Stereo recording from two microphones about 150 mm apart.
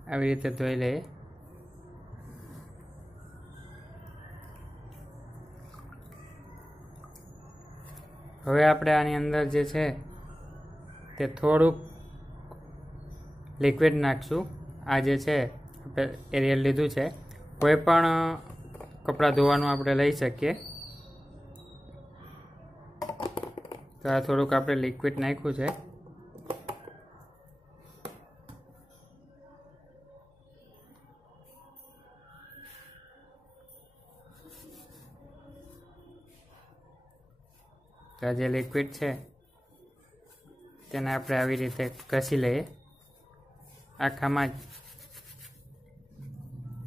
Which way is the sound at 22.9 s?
35° left (ahead or behind).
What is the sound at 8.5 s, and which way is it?
Speech, centre (ahead or behind).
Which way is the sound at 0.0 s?
5° right (ahead or behind).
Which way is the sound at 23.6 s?
40° left (ahead or behind).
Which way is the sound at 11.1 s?
Centre (ahead or behind).